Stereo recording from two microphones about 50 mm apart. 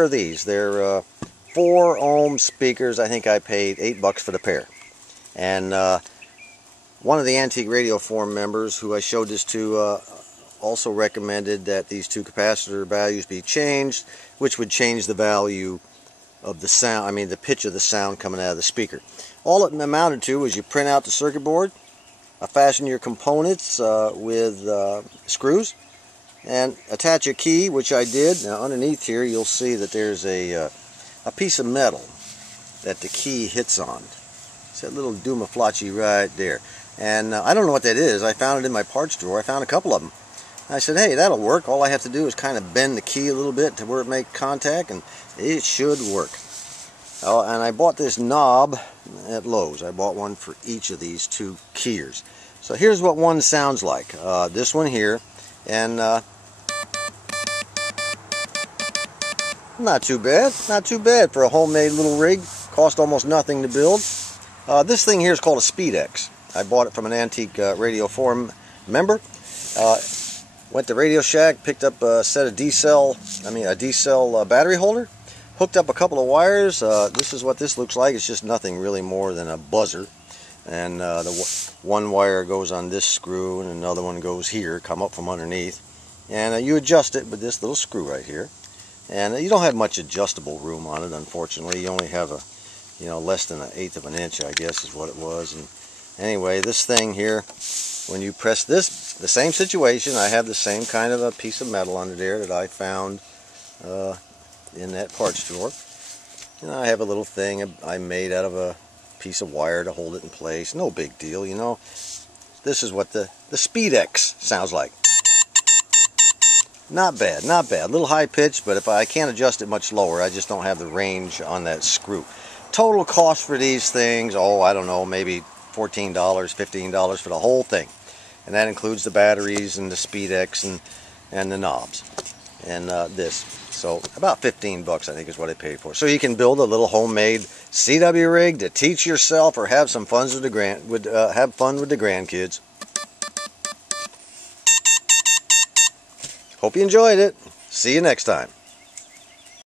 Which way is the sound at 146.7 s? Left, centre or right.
Centre.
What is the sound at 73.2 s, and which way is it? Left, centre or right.
Speech, centre.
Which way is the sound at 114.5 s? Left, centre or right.
Centre.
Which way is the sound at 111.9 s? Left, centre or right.
Centre.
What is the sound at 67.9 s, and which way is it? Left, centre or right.
Speech, centre.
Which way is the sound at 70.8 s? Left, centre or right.
Centre.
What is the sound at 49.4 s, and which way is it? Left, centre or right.
Speech, left.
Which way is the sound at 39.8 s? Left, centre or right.
Left.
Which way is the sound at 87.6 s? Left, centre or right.
Centre.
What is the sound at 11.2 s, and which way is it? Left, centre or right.
Speech, left.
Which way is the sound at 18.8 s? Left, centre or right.
Left.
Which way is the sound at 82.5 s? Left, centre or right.
Left.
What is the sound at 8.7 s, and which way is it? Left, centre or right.
Speech, centre.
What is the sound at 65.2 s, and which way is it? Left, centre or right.
Speech, centre.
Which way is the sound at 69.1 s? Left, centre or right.
Centre.